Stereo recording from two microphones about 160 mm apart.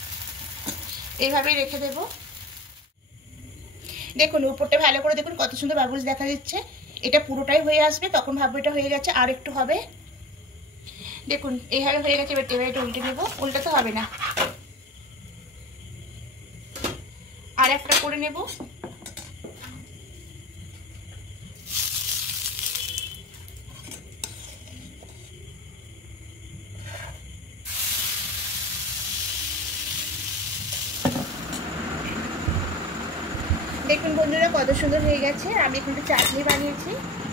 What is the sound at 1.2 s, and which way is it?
A woman's voice, 60° right (ahead or behind).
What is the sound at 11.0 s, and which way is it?
A woman's voice, 55° right (ahead or behind).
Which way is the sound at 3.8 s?
60° right (ahead or behind).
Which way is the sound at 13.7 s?
20° right (ahead or behind).